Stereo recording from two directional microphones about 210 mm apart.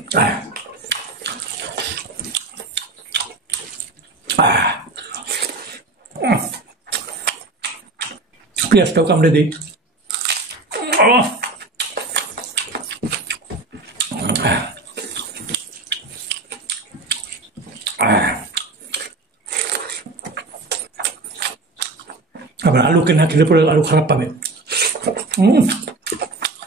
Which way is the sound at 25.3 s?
50° right (ahead or behind).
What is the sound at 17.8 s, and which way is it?
Dog, 55° right (ahead or behind).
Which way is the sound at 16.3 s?
55° right (ahead or behind).